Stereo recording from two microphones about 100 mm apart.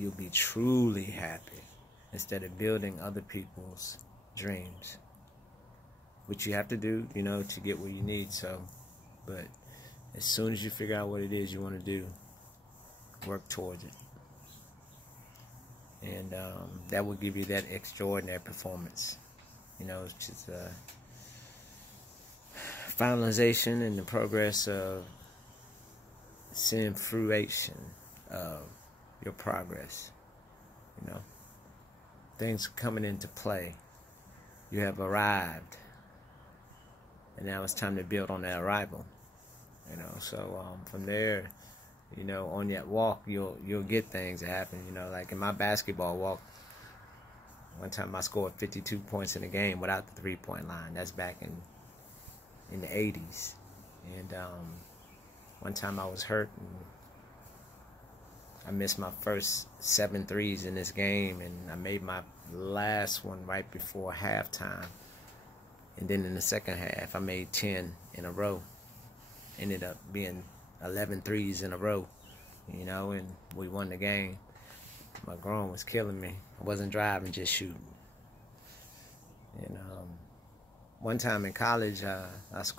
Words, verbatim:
you'll be truly happy instead of building other people's dreams, which you have to do, you know, to get what you need. So, but as soon as you figure out what it is you want to do, work towards it. And um, that will give you that extraordinary performance. You know, it's just uh, finalization and the progress of seeing fruition of your progress. You know, things coming into play. You have arrived, and now it's time to build on that arrival. You know, so um, from there, you know, on that walk, you'll you'll get things that happen. You know, like in my basketball walk, one time I scored fifty-two points in a game without the three-point line. That's back in in the eighties. And um, one time I was hurt and I missed my first seven threes in this game, and I made my last one right before halftime. And then in the second half, I made ten in a row. Ended up being eleven threes in a row, you know, and we won the game. My groin was killing me. I wasn't driving, just shooting. And um, one time in college, uh, I scored.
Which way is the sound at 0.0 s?
20° left (ahead or behind).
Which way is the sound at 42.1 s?
35° left (ahead or behind).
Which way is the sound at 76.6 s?
15° left (ahead or behind).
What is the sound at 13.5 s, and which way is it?
Speech, 40° left (ahead or behind).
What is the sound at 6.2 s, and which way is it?
Speech, 30° left (ahead or behind).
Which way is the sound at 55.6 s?
35° left (ahead or behind).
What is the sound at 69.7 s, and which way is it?
Speech, 20° left (ahead or behind).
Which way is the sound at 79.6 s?
40° left (ahead or behind).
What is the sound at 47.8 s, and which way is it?
Speech, 35° left (ahead or behind).